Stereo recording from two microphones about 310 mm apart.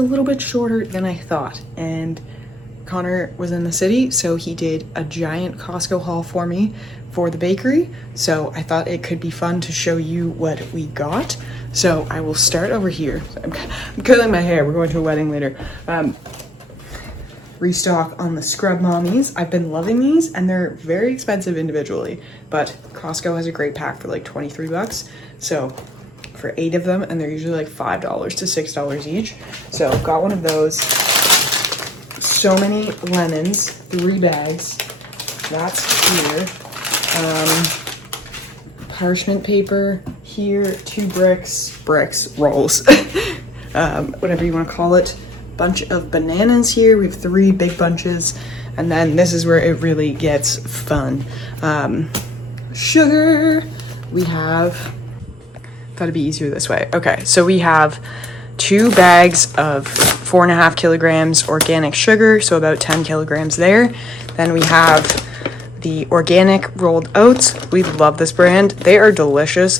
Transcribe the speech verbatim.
a little bit shorter than I thought, and Connor was in the city, so he did a giant Costco haul for me for the bakery. So I thought it could be fun to show you what we got. So I will start over here. I'm, I'm curling my hair. We're going to a wedding later. Um, restock on the Scrub Mommies. I've been loving these, and they're very expensive individually, but Costco has a great pack for like twenty-three bucks. So for eight of them, and they're usually like five dollars to six dollars each. So got one of those. So many lemons, three bags. That's here. Um, parchment paper here, two bricks, bricks, rolls, um, whatever you want to call it. Bunch of bananas here. We have three big bunches, and then this is where it really gets fun. Um, sugar. We have. Thought it'd be easier this way. Okay, so we have two bags of four and a half kilograms organic sugar, so about ten kilograms there. Then we have the organic rolled oats. We love this brand. They are delicious.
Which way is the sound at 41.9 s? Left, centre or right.
Centre.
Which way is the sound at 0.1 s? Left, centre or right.
Centre.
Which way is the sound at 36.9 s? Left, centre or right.
Centre.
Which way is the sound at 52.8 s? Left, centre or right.
Centre.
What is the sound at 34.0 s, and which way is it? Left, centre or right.
Speech, centre.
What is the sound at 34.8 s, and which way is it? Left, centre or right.
Typing, centre.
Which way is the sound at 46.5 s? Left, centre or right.
Centre.